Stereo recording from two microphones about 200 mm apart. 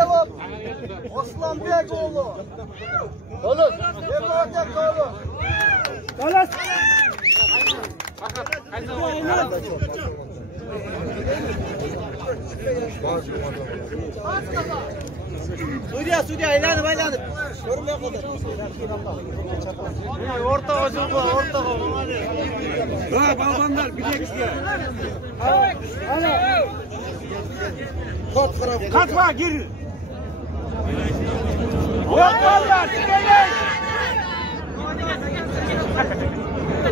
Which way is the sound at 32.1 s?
10° left (ahead or behind).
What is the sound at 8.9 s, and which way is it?
Speech, 30° left (ahead or behind).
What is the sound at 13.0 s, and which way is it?
Speech, 55° left (ahead or behind).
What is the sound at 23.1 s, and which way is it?
Speech, 55° right (ahead or behind).